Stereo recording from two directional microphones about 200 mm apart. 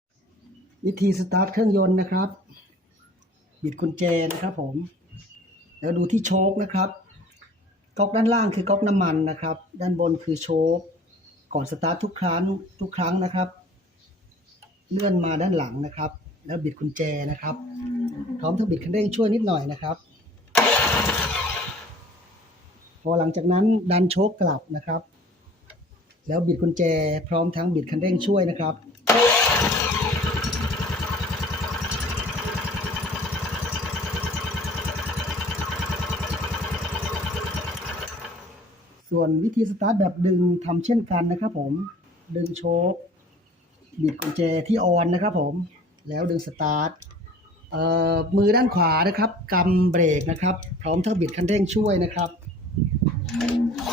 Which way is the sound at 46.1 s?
40° right (ahead or behind).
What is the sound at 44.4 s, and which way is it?
Speech, 30° right (ahead or behind).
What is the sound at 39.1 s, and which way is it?
Speech, 40° right (ahead or behind).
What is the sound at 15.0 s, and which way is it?
Speech, 35° right (ahead or behind).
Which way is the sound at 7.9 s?
35° right (ahead or behind).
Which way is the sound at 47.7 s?
55° right (ahead or behind).